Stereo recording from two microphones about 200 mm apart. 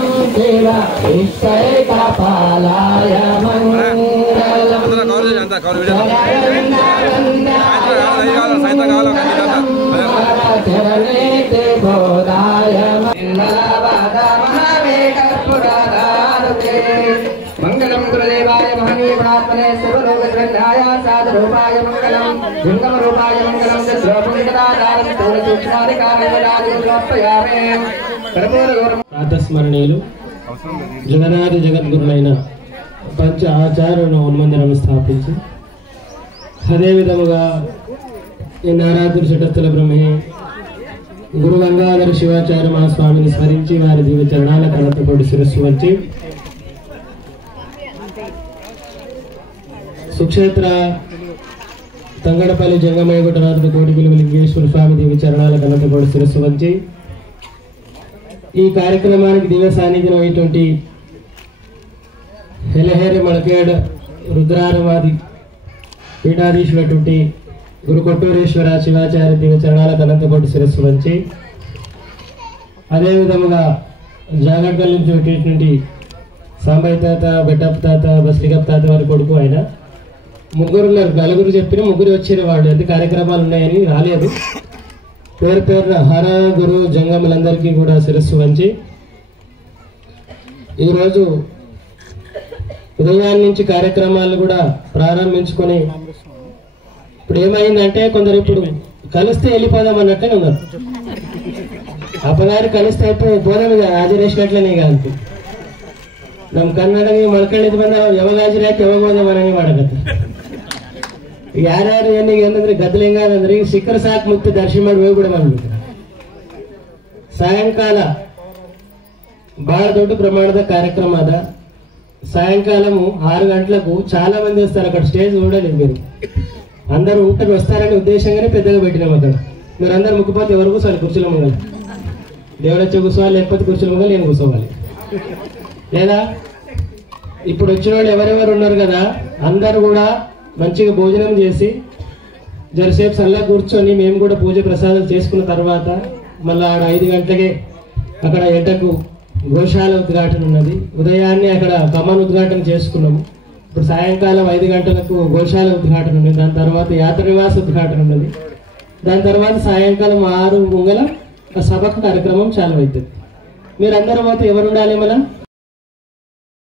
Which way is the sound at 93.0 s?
60° right (ahead or behind).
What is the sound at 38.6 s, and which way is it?
A man's voice, 60° right (ahead or behind).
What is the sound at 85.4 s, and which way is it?
A man's voice, 60° right (ahead or behind).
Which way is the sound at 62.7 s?
60° right (ahead or behind).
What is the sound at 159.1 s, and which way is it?
A man's voice, 60° right (ahead or behind).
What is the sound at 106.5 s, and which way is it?
A man's voice, 60° right (ahead or behind).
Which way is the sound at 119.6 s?
60° right (ahead or behind).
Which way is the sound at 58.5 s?
60° right (ahead or behind).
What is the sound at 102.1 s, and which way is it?
A man's voice, 60° right (ahead or behind).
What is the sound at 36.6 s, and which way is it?
A man's voice, 60° right (ahead or behind).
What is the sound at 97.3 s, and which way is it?
A man's voice, 60° right (ahead or behind).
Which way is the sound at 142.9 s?
60° right (ahead or behind).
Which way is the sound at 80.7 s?
60° right (ahead or behind).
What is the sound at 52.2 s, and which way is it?
A man's voice, 60° right (ahead or behind).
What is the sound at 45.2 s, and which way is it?
A man's voice, 60° right (ahead or behind).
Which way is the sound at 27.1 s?
60° right (ahead or behind).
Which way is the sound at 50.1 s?
60° right (ahead or behind).